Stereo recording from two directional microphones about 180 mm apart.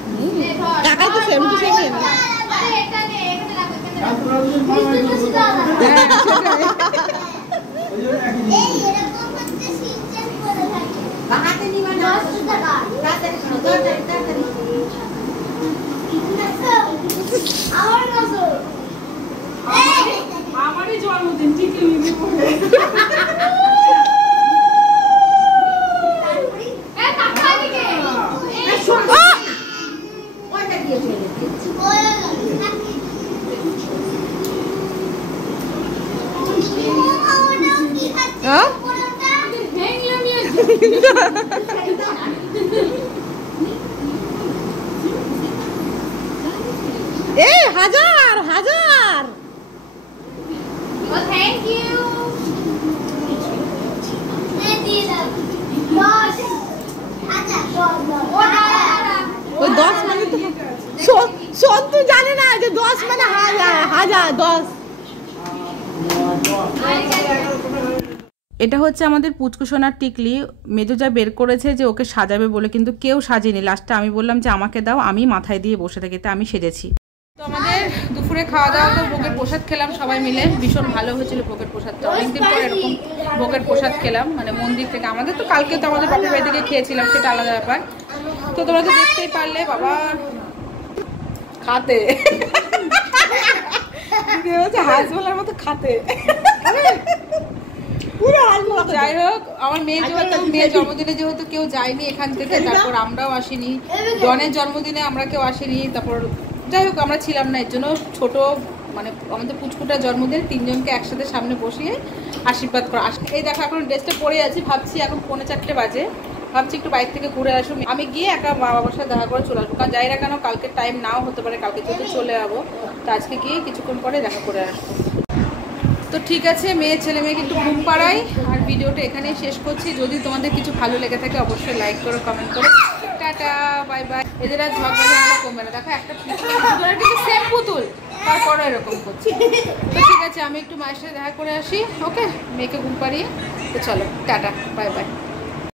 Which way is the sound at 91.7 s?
Centre (ahead or behind).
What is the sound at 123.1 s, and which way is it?
A woman's voice, 5° left (ahead or behind).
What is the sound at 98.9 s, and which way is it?
A woman's voice, centre (ahead or behind).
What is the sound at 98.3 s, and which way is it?
Speech, 40° left (ahead or behind).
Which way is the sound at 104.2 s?
Centre (ahead or behind).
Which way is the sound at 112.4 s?
Centre (ahead or behind).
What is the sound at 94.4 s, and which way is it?
A woman's voice, 5° left (ahead or behind).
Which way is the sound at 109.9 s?
5° left (ahead or behind).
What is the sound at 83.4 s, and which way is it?
A woman's voice, 5° right (ahead or behind).